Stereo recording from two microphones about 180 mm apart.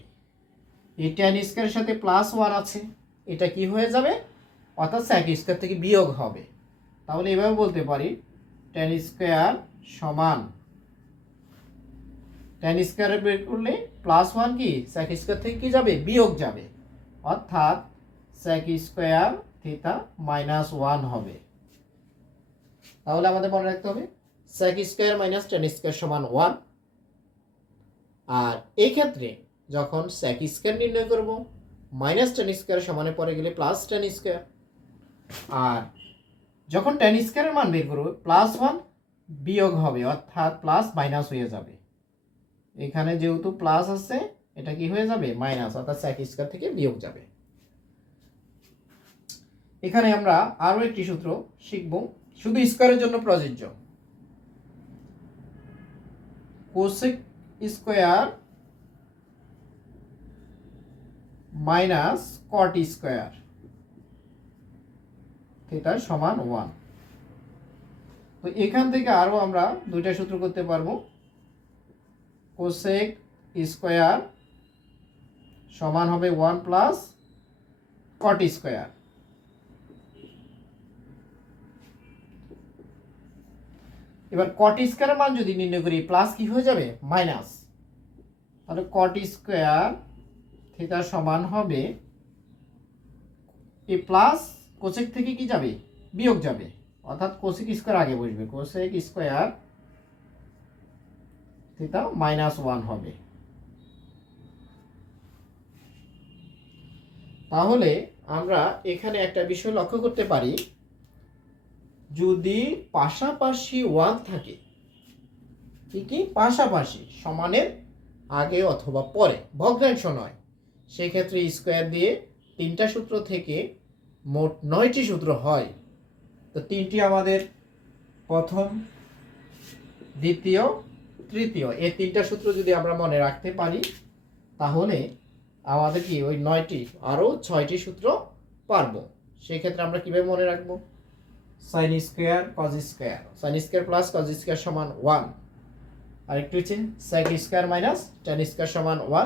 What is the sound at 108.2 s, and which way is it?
Speech, 40° right (ahead or behind).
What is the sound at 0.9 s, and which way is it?
Speech, 5° right (ahead or behind).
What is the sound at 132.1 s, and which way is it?
Speech, 30° right (ahead or behind).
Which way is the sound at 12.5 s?
10° right (ahead or behind).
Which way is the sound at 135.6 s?
25° right (ahead or behind).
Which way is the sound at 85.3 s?
10° right (ahead or behind).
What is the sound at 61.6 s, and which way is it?
Speech, centre (ahead or behind).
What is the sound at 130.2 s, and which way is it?
Speech, 10° right (ahead or behind).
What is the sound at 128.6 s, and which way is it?
Speech, 20° right (ahead or behind).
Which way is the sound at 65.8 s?
5° left (ahead or behind).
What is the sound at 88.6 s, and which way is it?
Speech, centre (ahead or behind).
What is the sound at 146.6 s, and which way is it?
Speech, 20° right (ahead or behind).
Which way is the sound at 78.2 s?
Centre (ahead or behind).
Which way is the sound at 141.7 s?
20° right (ahead or behind).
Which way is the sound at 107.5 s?
25° right (ahead or behind).